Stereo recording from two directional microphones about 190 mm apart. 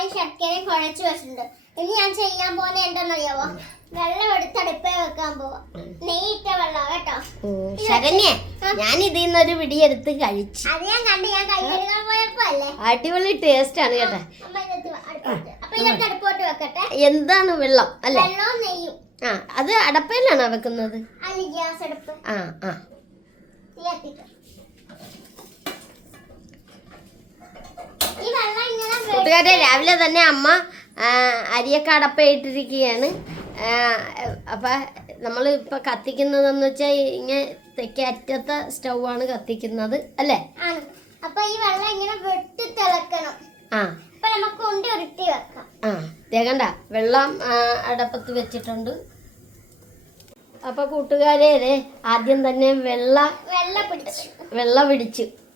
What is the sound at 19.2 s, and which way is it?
A child's voice, 5° left (ahead or behind).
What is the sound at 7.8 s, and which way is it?
A woman's voice, centre (ahead or behind).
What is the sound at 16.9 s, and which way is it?
A woman's voice, 5° left (ahead or behind).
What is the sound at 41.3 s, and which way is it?
A child's voice, 15° right (ahead or behind).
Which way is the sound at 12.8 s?
5° left (ahead or behind).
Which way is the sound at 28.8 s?
Centre (ahead or behind).